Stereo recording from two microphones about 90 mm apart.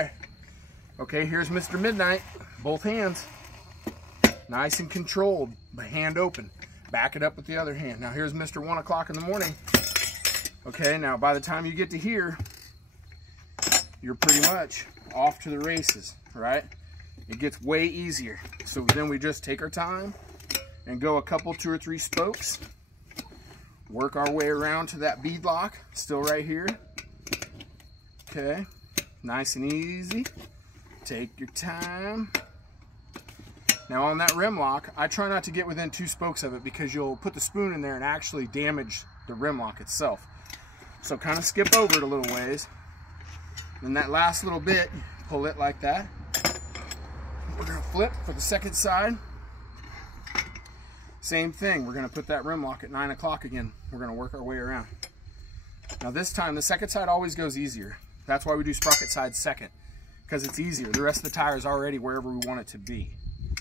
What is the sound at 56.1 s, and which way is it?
Speech, 35° right (ahead or behind).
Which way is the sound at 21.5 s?
35° right (ahead or behind).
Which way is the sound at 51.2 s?
35° right (ahead or behind).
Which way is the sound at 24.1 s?
30° right (ahead or behind).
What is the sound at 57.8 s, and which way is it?
Speech, 25° right (ahead or behind).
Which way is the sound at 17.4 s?
25° right (ahead or behind).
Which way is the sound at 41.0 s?
25° right (ahead or behind).